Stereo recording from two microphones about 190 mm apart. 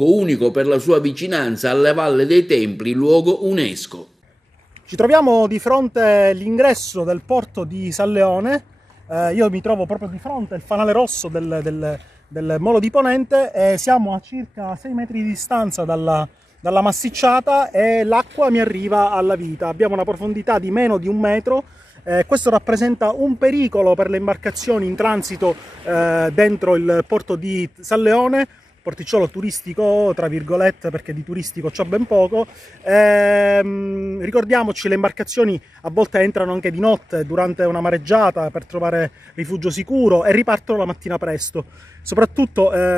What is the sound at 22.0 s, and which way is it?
Speech, 15° right (ahead or behind).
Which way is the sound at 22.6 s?
Centre (ahead or behind).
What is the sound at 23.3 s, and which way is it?
Speech, 5° right (ahead or behind).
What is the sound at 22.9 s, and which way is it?
Speech, 15° right (ahead or behind).